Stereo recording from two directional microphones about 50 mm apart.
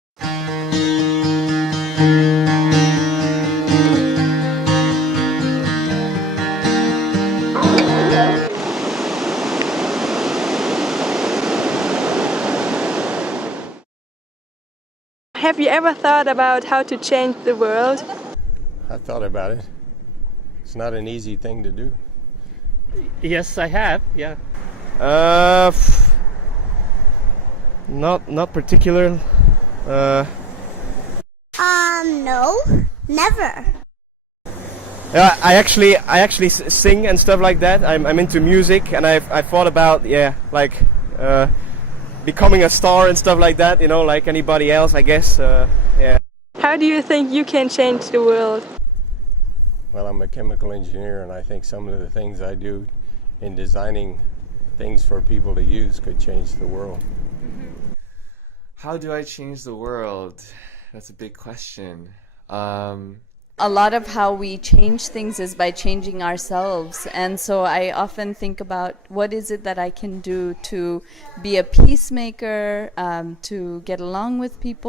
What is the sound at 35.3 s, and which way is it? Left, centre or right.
Speech, right.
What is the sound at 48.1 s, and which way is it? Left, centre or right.
Speech, right.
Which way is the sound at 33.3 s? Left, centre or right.
Centre.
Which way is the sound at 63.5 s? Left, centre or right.
Centre.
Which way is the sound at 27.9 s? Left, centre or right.
Right.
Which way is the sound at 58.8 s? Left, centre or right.
Right.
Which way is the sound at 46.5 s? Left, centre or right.
Centre.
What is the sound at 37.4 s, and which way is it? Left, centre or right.
Speech, right.